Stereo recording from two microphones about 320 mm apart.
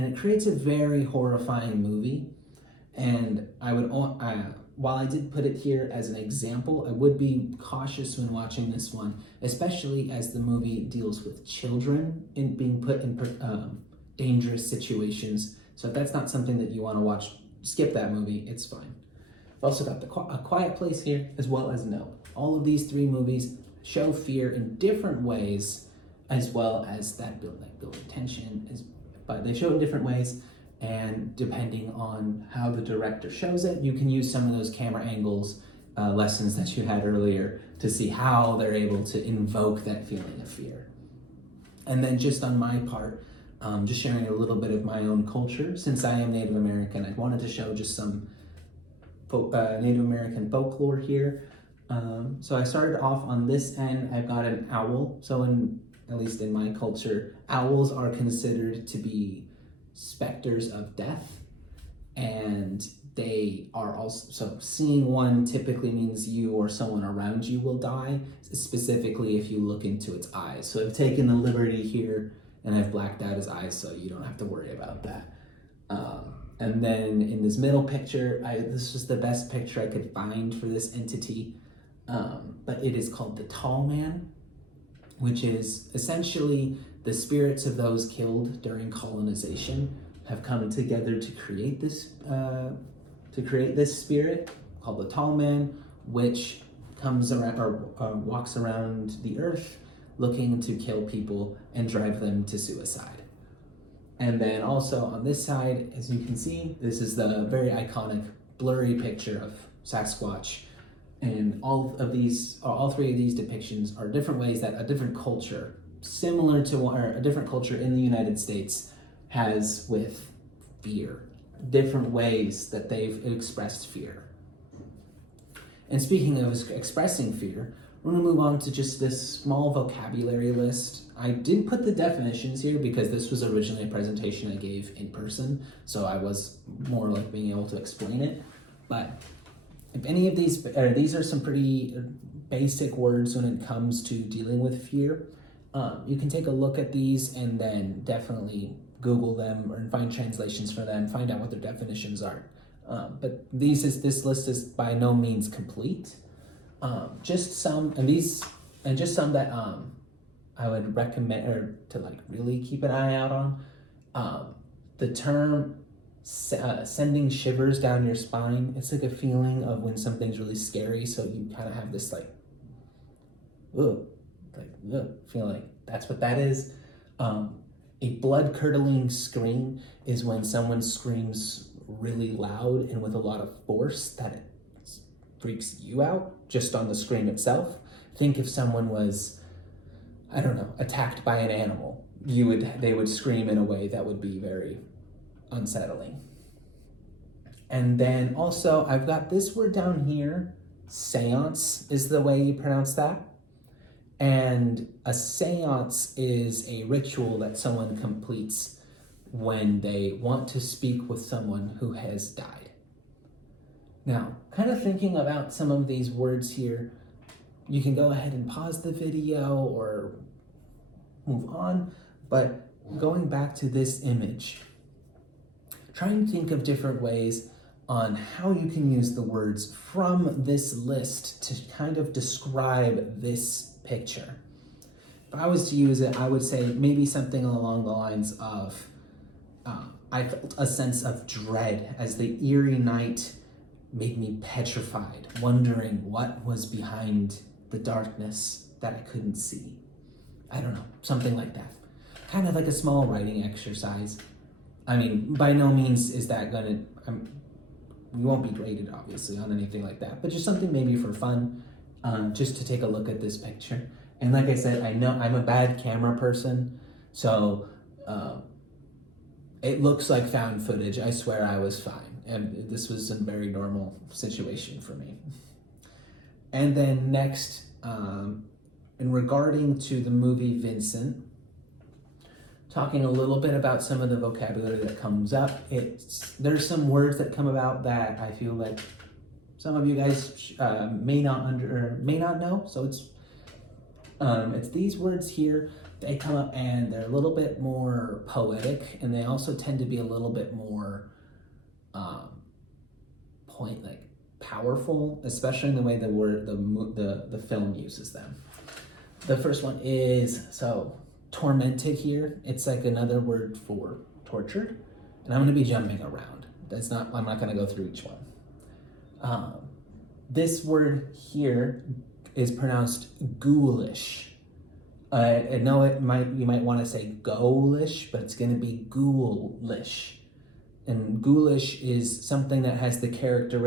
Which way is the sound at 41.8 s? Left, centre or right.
Centre.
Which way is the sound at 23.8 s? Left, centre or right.
Centre.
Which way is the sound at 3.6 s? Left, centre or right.
Centre.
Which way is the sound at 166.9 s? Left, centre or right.
Centre.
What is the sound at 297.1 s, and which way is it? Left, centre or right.
Speech, centre.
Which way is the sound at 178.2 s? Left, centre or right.
Centre.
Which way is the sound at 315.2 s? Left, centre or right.
Centre.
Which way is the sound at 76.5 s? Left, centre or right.
Centre.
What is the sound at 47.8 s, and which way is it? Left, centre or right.
Speech, centre.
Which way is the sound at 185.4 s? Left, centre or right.
Centre.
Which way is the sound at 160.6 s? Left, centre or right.
Centre.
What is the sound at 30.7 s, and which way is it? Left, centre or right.
A man's voice, centre.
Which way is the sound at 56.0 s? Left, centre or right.
Centre.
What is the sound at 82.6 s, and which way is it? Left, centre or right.
Speech, centre.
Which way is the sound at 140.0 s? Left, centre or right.
Centre.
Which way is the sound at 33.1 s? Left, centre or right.
Centre.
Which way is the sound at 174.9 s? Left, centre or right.
Centre.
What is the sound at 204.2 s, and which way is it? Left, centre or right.
Speech, centre.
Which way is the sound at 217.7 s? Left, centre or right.
Centre.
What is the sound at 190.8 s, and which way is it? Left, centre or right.
Speech, centre.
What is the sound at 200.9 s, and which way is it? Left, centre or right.
Speech, centre.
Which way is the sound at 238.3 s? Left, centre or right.
Centre.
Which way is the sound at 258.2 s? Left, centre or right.
Centre.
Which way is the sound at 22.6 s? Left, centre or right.
Centre.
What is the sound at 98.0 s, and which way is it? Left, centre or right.
Speech, centre.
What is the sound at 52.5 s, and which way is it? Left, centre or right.
Speech, centre.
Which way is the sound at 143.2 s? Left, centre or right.
Centre.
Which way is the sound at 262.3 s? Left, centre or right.
Centre.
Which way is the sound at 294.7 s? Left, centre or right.
Centre.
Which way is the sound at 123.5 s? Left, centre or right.
Centre.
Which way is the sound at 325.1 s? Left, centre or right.
Centre.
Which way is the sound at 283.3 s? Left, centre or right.
Centre.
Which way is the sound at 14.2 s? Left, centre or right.
Centre.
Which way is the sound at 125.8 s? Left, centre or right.
Centre.